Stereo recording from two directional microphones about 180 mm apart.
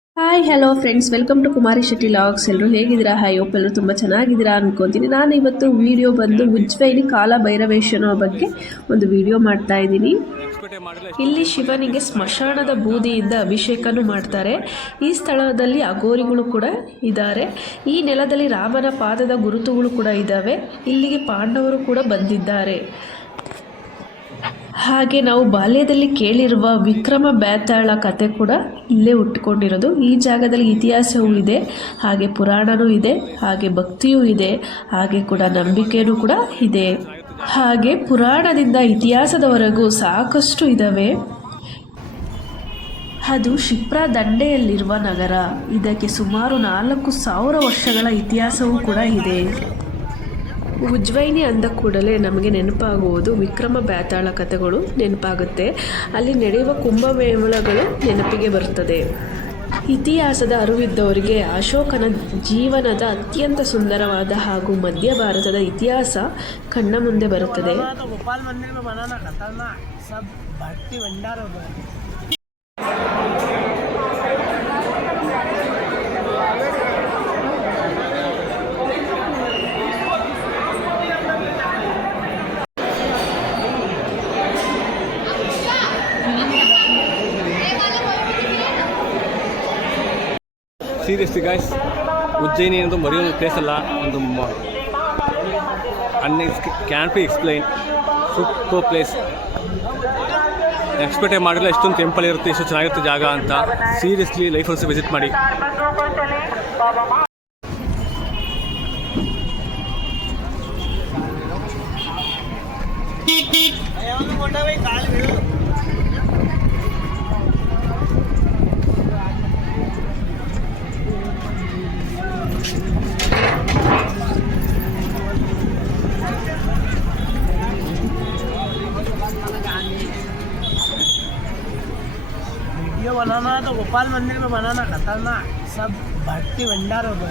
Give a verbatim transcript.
Hi hello friends, welcome to Kumari Shetty logs. ಎಲ್ಲರೂ ಹೇಗಿದ್ದೀರಾ? I hope ಎಲ್ಲರೂ ತುಂಬ ಚೆನ್ನಾಗಿದ್ದೀರಾ ಅನ್ಕೋತೀನಿ. ನಾನು ಇವತ್ತು ವಿಡಿಯೋ ಬಂದು ಉಜ್ಜಯಿನಿ ಕಾಲ ಭೈರವೇಶ್ವರನ ಬಗ್ಗೆ ಒಂದು ವಿಡಿಯೋ ಮಾಡ್ತಾ ಇದ್ದೀನಿ. ಇಲ್ಲಿ ಶಿವನಿಗೆ ಸ್ಮಶಾನದ ಬೂದಿಯಿಂದ ಅಭಿಷೇಕನೂ ಮಾಡ್ತಾರೆ. ಈ ಸ್ಥಳದಲ್ಲಿ ಅಘೋರಿಗಳು ಕೂಡ ಇದ್ದಾರೆ. ಈ ನೆಲದಲ್ಲಿ ರಾಮನ ಪಾದದ ಗುರುತುಗಳು ಕೂಡ ಇದ್ದಾವೆ. ಇಲ್ಲಿಗೆ ಪಾಂಡವರು ಕೂಡ ಬಂದಿದ್ದಾರೆ. ಹಾಗೆ ನಾವು ಬಾಲ್ಯದಲ್ಲಿ ಕೇಳಿರುವ ವಿಕ್ರಮ ಬೇತಾಳ ಕತೆ ಕೂಡ ಇಲ್ಲೇ ಹುಟ್ಟುಕೊಂಡಿರೋದು. ಈ ಜಾಗದಲ್ಲಿ ಇತಿಹಾಸವೂ ಇದೆ, ಹಾಗೆ ಪುರಾಣವೂ ಇದೆ, ಹಾಗೆ ಭಕ್ತಿಯೂ ಇದೆ, ಹಾಗೆ ಕೂಡ ನಂಬಿಕೆಯೂ ಕೂಡ ಇದೆ. ಹಾಗೆ ಪುರಾಣದಿಂದ ಇತಿಹಾಸದವರೆಗೂ ಸಾಕಷ್ಟು ಇದ್ದಾವೆ. ಅದು ಶಿಪ್ರಾ ದಂಡೆಯಲ್ಲಿರುವ ನಗರ. ಇದಕ್ಕೆ ಸುಮಾರು ನಾಲ್ಕು ಸಾವಿರ ವರ್ಷಗಳ ಇತಿಹಾಸವೂ ಕೂಡ ಇದೆ. ಉಜ್ಜಯಿನಿ ಅಂದ ಕೂಡಲೇ ನಮಗೆ ನೆನಪಾಗುವುದು ವಿಕ್ರಮ ಬೇತಾಳ ಕಥೆಗಳು ನೆನಪಾಗುತ್ತೆ. ಅಲ್ಲಿ ನಡೆಯುವ ಕುಂಭಮೇಳಗಳು ನೆನಪಿಗೆ ಬರುತ್ತದೆ. ಇತಿಹಾಸದ ಅರಿವಿದ್ದವರಿಗೆ ಅಶೋಕನ ಜೀವನದ ಅತ್ಯಂತ ಸುಂದರವಾದ ಹಾಗೂ ಮಧ್ಯ ಭಾರತದ ಇತಿಹಾಸ ಕಣ್ಣ ಮುಂದೆ ಬರುತ್ತದೆ. ಸೀರಿಯಸ್ಲಿ ಗಾಯ್ಸ್, ಉಜ್ಜಯಿನಿ ಅನ್ನೋದು ಮರೆಯೋದು ಪ್ಲೇಸ್ ಅಲ್ಲ. ಒಂದು ಅನ್ಎಕ್ಸ್ can be explain. Super place. ಎಕ್ಸ್ಪೆಕ್ಟೇ ಮಾಡಿಲ್ಲ ಎಷ್ಟೊಂದು ಟೆಂಪಲ್ ಇರುತ್ತೆ, ಎಷ್ಟು ಚೆನ್ನಾಗಿರುತ್ತೆ ಜಾಗ ಅಂತ. ಸೀರಿಯಸ್ಲಿ ಲೈಫ್ ಆಲ್ಸೋ ವಿಸಿಟ್ ಮಾಡಿ. वीडियो बनाना तो गोपाल मंदिर में बनाना, खतरनाक सब भट्टी भंडार हो गए.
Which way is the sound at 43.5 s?
20° left (ahead or behind).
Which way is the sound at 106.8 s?
20° left (ahead or behind).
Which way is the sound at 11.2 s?
35° left (ahead or behind).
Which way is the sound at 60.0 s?
35° left (ahead or behind).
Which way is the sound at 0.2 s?
20° left (ahead or behind).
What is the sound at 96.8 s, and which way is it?
A man's voice, centre (ahead or behind).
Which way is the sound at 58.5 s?
45° left (ahead or behind).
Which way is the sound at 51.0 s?
45° left (ahead or behind).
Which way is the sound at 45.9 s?
20° left (ahead or behind).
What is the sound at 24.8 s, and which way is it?
Speech, 35° left (ahead or behind).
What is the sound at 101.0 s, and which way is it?
A man's voice, centre (ahead or behind).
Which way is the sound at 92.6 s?
5° left (ahead or behind).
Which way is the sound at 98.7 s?
Centre (ahead or behind).